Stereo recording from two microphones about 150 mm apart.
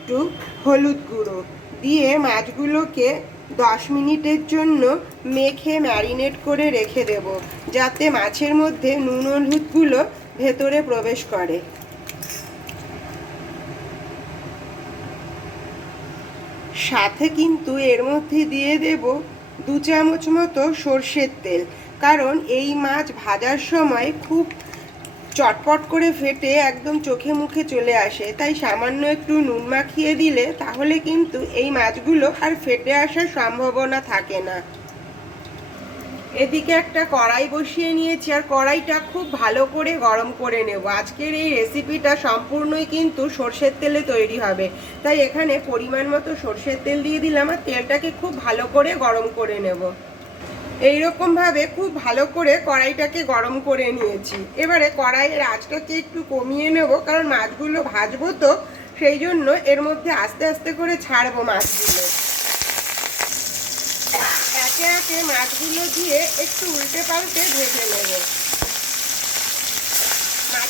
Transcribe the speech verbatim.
একটু হলুদ গুঁড়ো দিয়ে মাছগুলোকে দশ মিনিটের জন্য মেখে ম্যারিনেট করে রেখে দেব, যাতে মাছের মধ্যে নুন হলুদগুলো ভেতরে প্রবেশ করে। সাথে কিন্তু এর মধ্যে দিয়ে দেব দু চামচ মতো সর্ষের তেল, কারণ এই মাছ ভাজার সময় খুব চটপট করে ফেটে একদম চোখে মুখে চলে আসে, তাই সামান্য একটু নুন মাখিয়ে দিলে তাহলে কিন্তু এই মাছগুলো আর ফেটে আসার সম্ভাবনা থাকে না। এদিকে একটা কড়াই বসিয়ে নিয়েছি, আর কড়াইটা খুব ভালো করে গরম করে নেব। আজকের এই রেসিপিটা সম্পূর্ণই কিন্তু সর্ষের তেলে তৈরি হবে, তাই এখানে পরিমাণ মতো সর্ষের তেল দিয়ে দিলাম, আর তেলটাকে খুব ভালো করে গরম করে নেব। এইরকমভাবে খুব ভালো করে কড়াইটাকে গরম করে নিয়েছি। এবারে কড়াইয়ের আঁচটাকে একটু কমিয়ে নেব, কারণ মাছগুলো ভাজবো তো, সেই জন্য এর মধ্যে আস্তে আস্তে করে ছাড়বো মাছগুলো। একে একে মাছগুলো দিয়ে একটু উল্টে পাল্টে ভেজে নেব।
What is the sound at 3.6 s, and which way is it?
Speech, 15° left (ahead or behind).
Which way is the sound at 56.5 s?
15° left (ahead or behind).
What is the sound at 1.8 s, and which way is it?
Speech, 5° left (ahead or behind).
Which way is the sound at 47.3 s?
10° left (ahead or behind).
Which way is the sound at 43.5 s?
5° left (ahead or behind).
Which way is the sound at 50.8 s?
Centre (ahead or behind).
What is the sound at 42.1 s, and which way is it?
A woman's voice, 5° left (ahead or behind).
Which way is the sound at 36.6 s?
5° left (ahead or behind).